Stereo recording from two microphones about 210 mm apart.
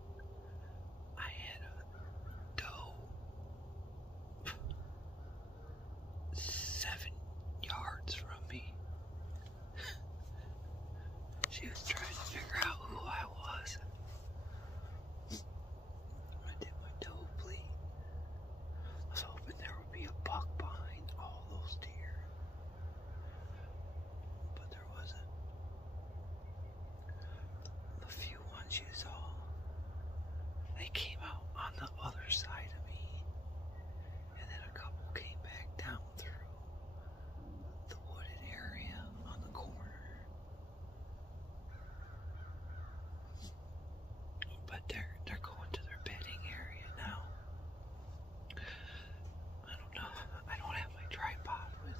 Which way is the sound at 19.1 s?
15° left (ahead or behind).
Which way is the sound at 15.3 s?
15° left (ahead or behind).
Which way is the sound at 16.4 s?
15° left (ahead or behind).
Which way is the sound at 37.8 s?
15° left (ahead or behind).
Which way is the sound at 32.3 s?
15° left (ahead or behind).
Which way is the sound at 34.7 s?
10° left (ahead or behind).